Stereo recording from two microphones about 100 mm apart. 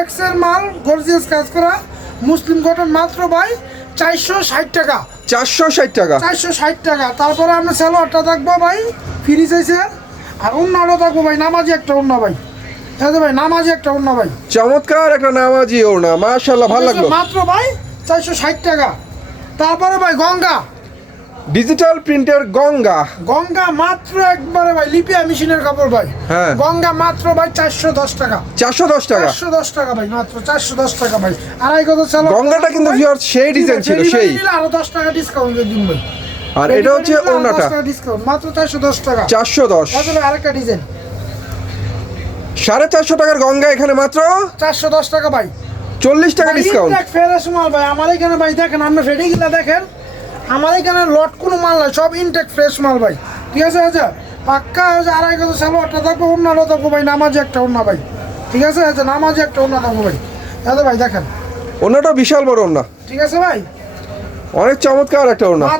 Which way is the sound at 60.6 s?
Centre (ahead or behind).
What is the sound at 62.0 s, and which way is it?
Speech, 20° right (ahead or behind).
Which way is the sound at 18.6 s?
20° right (ahead or behind).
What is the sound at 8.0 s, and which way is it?
Speech, 5° right (ahead or behind).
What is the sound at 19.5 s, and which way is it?
Speech, 5° right (ahead or behind).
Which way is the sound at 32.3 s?
15° right (ahead or behind).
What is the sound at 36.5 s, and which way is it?
A woman's voice, 10° right (ahead or behind).